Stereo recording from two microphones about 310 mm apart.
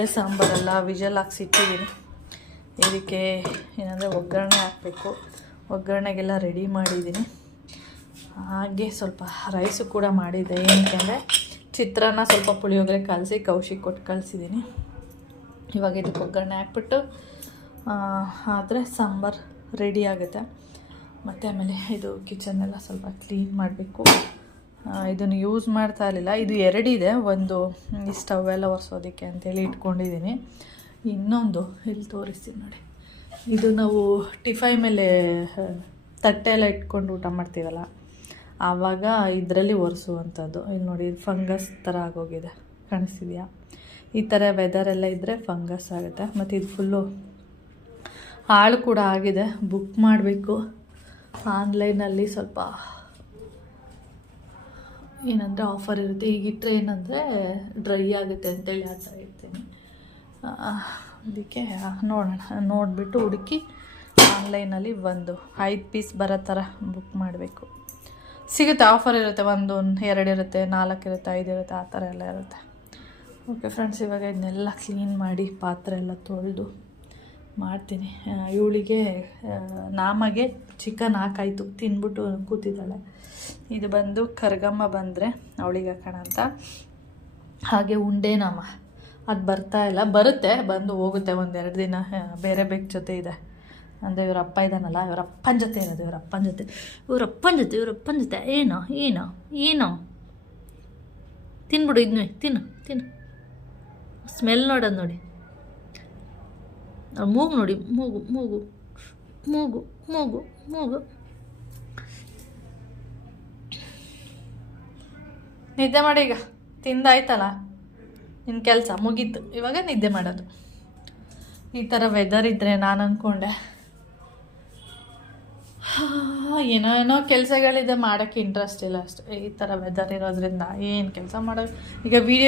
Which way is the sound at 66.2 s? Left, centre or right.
Centre.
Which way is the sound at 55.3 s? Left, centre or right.
Centre.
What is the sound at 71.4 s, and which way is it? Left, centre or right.
Speech, left.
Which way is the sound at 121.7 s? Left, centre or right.
Centre.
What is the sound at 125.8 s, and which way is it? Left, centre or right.
A woman's voice, left.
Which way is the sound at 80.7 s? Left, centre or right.
Centre.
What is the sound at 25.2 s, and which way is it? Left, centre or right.
A woman's voice, centre.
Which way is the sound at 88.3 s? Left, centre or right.
Centre.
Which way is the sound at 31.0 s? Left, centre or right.
Left.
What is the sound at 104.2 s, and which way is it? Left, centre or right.
A woman's voice, centre.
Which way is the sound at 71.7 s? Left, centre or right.
Centre.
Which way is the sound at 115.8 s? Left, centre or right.
Centre.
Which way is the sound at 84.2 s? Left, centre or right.
Centre.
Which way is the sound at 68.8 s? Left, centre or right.
Centre.